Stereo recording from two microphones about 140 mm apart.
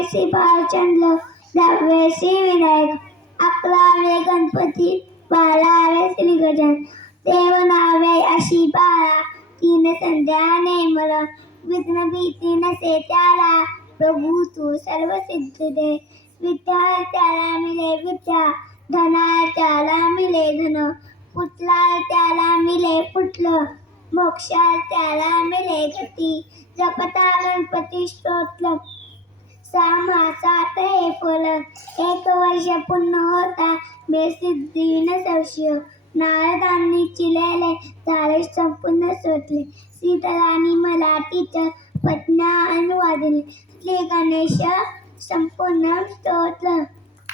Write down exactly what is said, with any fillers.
दहावेसी भालचंद्र, दहावेसी विनायक, अकरावे गणपती, बारावे श्रीगजानन, तेवनावे अशी बाळा, तीन संध्या नेमळ, विघ्न भीती नसे त्याला, प्रभू तू सर्व सिद्ध दे. विद्या त्याला मिले विद्या, धना त्याला मिले धन, फुटला त्याला मिले फुटलं, मोक्षा त्याला मिले गती. जपता गणपती स्तोत्र, सामासात हे फल, एक वर्ष पूर्ण होता बेसिद्धी न संशय. नारदांनी चिलेले झाले संपूर्ण सोडले, सीताराणी मराठीत पत्न्या अनुवादिले. श्री गणेश संपूर्ण स्तोत्र.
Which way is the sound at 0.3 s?
40° left (ahead or behind).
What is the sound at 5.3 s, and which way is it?
A child's voice, 40° left (ahead or behind).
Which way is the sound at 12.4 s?
40° left (ahead or behind).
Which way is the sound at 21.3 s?
45° left (ahead or behind).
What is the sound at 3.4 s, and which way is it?
Child singing, 45° left (ahead or behind).